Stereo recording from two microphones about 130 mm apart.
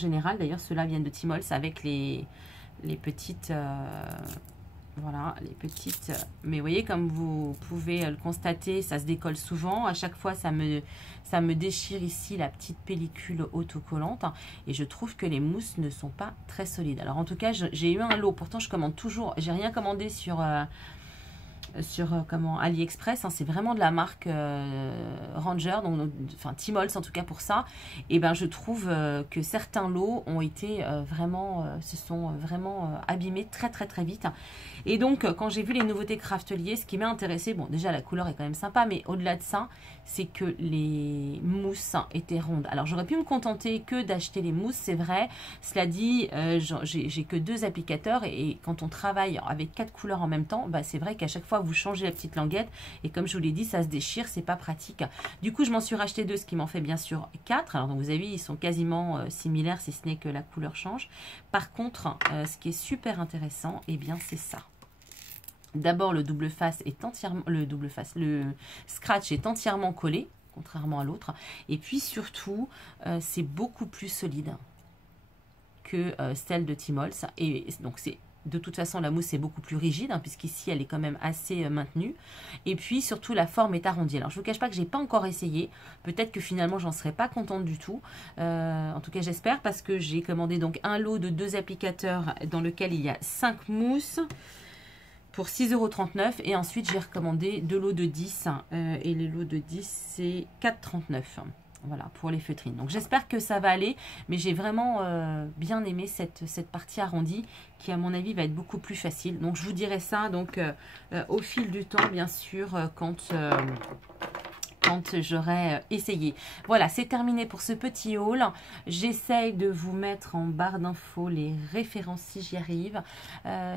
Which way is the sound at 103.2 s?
5° right (ahead or behind).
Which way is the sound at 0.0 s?
10° right (ahead or behind).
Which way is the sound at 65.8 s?
5° right (ahead or behind).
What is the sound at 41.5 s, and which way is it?
Speech, 5° right (ahead or behind).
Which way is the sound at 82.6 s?
5° right (ahead or behind).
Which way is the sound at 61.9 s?
5° right (ahead or behind).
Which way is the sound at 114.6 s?
10° right (ahead or behind).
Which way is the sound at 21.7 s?
10° right (ahead or behind).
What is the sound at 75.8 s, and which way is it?
Speech, 5° right (ahead or behind).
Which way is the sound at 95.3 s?
Centre (ahead or behind).